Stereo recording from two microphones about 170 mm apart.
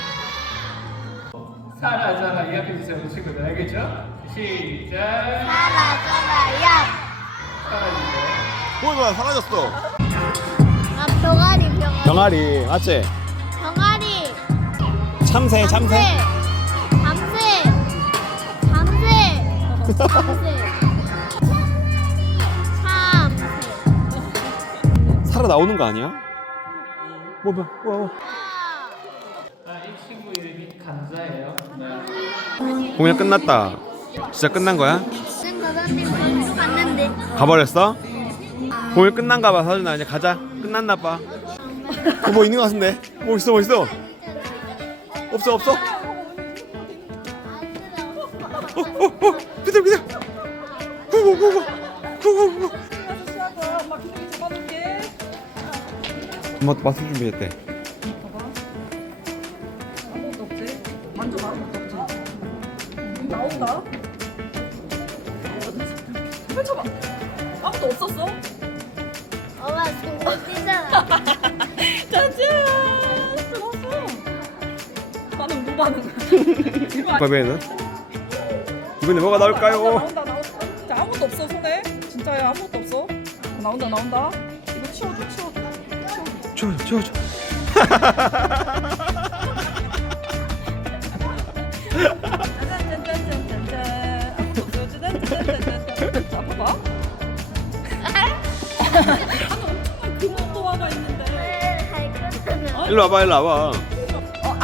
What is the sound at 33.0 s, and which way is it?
A man's voice, 5° left (ahead or behind).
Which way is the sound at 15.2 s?
35° left (ahead or behind).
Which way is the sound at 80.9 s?
75° left (ahead or behind).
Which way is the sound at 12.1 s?
25° left (ahead or behind).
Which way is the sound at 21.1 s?
20° right (ahead or behind).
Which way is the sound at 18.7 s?
Centre (ahead or behind).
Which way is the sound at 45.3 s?
15° right (ahead or behind).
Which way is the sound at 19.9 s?
30° left (ahead or behind).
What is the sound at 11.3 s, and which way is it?
Music, 15° left (ahead or behind).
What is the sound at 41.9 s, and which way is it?
Speech, 10° right (ahead or behind).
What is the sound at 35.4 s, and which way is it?
Music, 60° left (ahead or behind).